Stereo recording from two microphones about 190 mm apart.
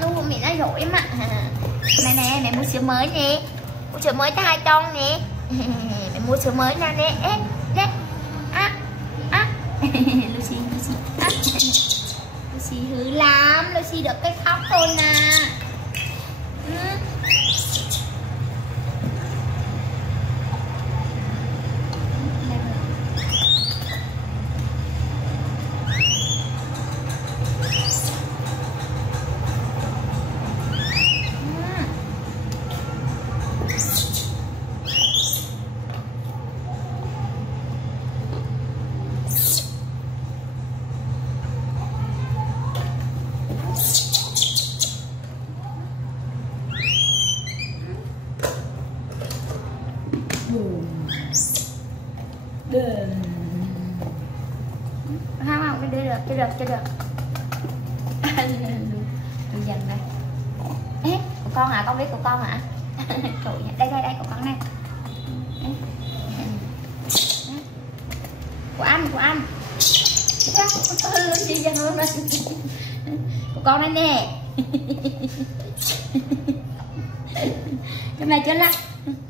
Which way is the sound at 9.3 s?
10° right (ahead or behind).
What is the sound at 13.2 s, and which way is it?
A woman's voice, 30° right (ahead or behind).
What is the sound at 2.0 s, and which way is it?
A woman's voice, 10° right (ahead or behind).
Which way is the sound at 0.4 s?
15° right (ahead or behind).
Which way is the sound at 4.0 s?
10° left (ahead or behind).